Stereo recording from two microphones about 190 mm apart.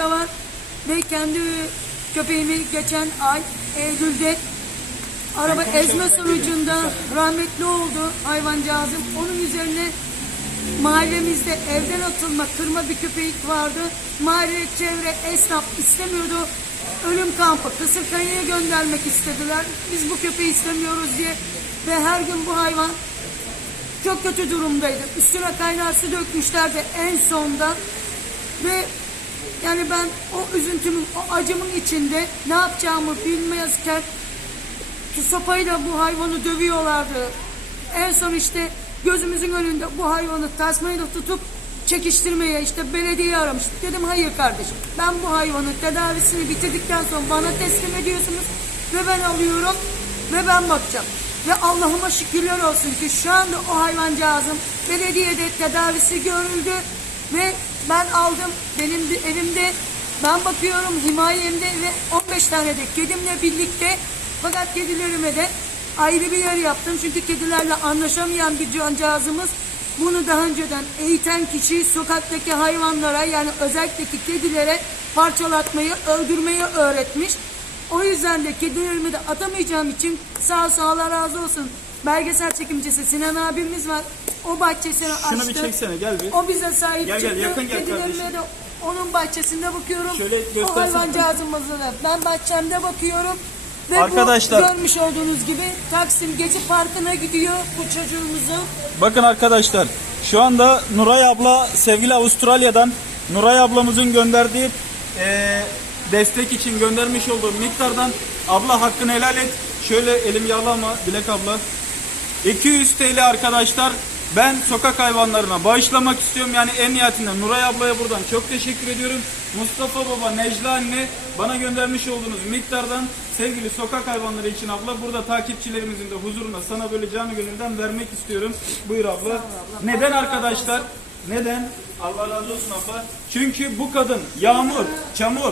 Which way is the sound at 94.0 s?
10° right (ahead or behind).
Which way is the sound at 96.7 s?
25° left (ahead or behind).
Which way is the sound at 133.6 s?
5° right (ahead or behind).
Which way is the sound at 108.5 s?
Centre (ahead or behind).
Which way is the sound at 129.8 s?
5° right (ahead or behind).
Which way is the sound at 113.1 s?
Centre (ahead or behind).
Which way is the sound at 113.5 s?
10° right (ahead or behind).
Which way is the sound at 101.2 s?
40° right (ahead or behind).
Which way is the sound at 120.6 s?
Centre (ahead or behind).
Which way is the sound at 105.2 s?
10° right (ahead or behind).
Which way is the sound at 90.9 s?
15° left (ahead or behind).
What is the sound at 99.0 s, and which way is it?
A man's voice, 30° right (ahead or behind).